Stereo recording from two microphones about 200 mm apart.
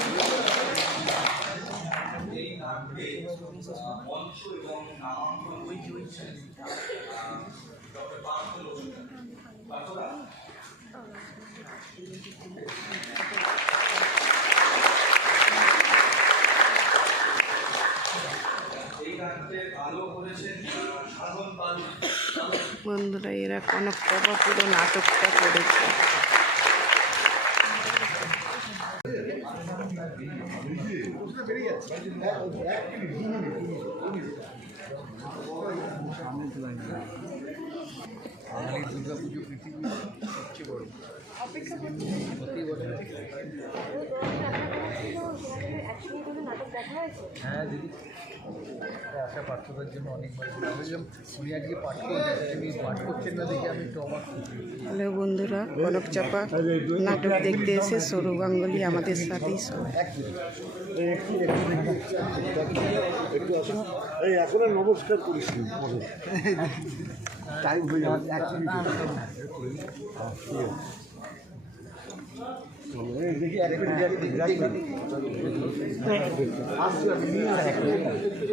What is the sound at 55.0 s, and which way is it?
Speech, centre (ahead or behind).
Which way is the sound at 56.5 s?
25° right (ahead or behind).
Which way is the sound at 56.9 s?
Centre (ahead or behind).